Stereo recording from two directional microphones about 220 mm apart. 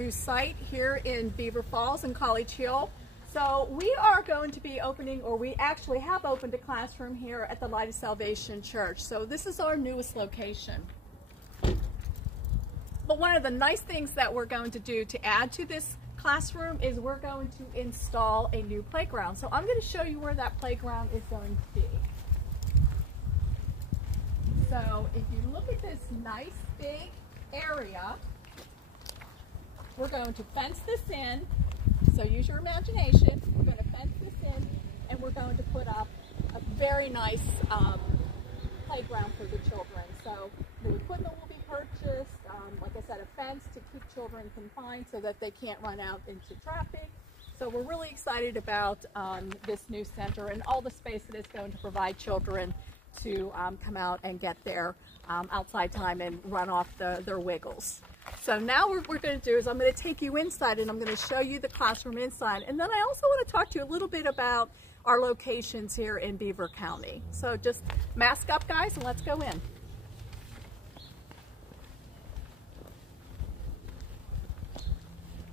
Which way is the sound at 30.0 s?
20° left (ahead or behind).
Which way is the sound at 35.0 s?
20° left (ahead or behind).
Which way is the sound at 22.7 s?
40° left (ahead or behind).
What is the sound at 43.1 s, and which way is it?
A woman's voice, 15° left (ahead or behind).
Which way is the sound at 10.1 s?
45° left (ahead or behind).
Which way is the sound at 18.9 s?
10° left (ahead or behind).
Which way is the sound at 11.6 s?
20° left (ahead or behind).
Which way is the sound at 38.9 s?
20° left (ahead or behind).